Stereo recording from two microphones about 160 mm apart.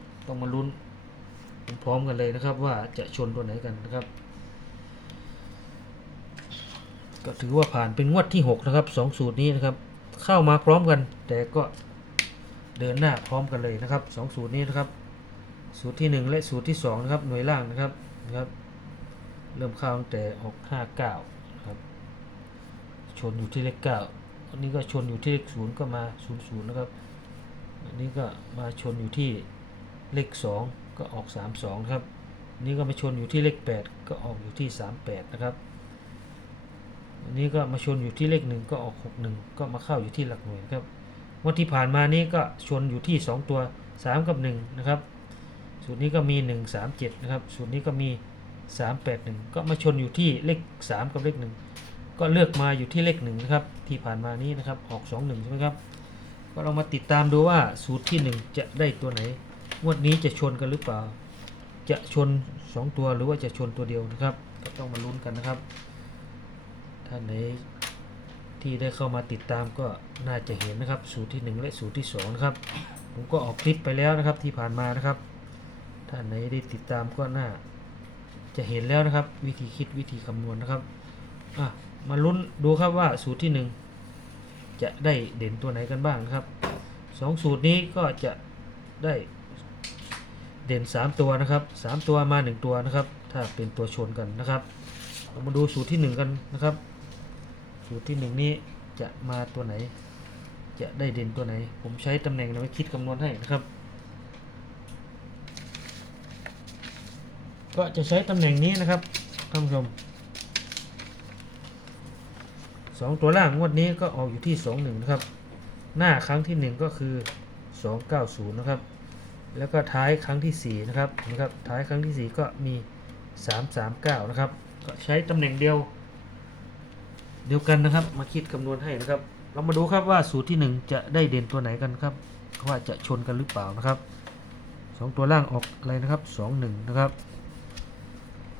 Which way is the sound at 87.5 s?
30° left (ahead or behind).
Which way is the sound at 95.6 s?
25° left (ahead or behind).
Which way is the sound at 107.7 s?
30° right (ahead or behind).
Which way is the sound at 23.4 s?
30° left (ahead or behind).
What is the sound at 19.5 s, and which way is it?
Speech, 25° left (ahead or behind).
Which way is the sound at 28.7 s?
30° left (ahead or behind).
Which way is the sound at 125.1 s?
40° left (ahead or behind).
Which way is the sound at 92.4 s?
25° left (ahead or behind).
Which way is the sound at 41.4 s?
30° left (ahead or behind).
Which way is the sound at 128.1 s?
Centre (ahead or behind).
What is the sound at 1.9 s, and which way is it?
Speech, 35° left (ahead or behind).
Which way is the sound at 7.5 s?
35° left (ahead or behind).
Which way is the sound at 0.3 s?
30° left (ahead or behind).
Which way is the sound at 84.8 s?
30° left (ahead or behind).